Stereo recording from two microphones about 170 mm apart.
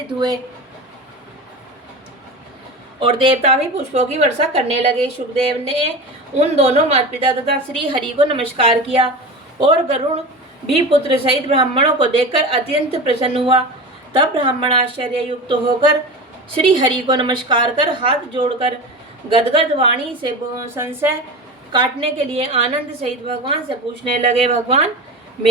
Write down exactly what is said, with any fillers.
हुए और देवता भी पुष्पों की वर्षा करने लगे। सुखदेव ने उन दोनों माता पिता तथा श्री हरि को नमस्कार किया और गरुड़ भी पुत्र सहित ब्राह्मणों को देखकर अत्यंत प्रसन्न हुआ। तब ब्राह्मण आश्चर्य युक्त होकर श्री हरि को नमस्कार कर हाथ जोड़कर गदगद वाणी से संशय काटने के लिए आनंद सहित भगवान से पूछने लगे, भगवान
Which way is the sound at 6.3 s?
35° right (ahead or behind).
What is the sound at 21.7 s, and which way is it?
Speech, 30° right (ahead or behind).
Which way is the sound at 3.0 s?
30° right (ahead or behind).